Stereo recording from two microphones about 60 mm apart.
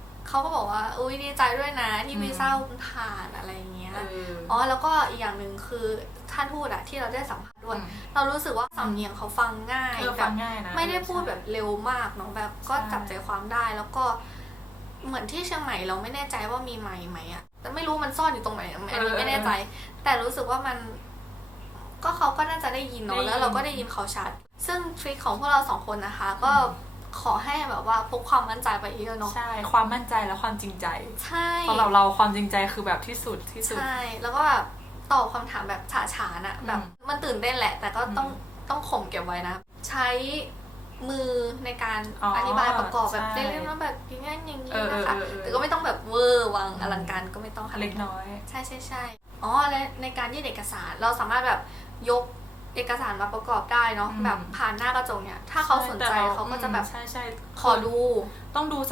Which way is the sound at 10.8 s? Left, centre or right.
Centre.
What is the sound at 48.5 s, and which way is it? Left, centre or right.
A woman's voice, centre.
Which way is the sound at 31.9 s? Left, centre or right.
Centre.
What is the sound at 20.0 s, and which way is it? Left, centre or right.
A woman's voice, centre.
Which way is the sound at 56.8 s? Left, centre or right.
Centre.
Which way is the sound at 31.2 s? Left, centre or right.
Centre.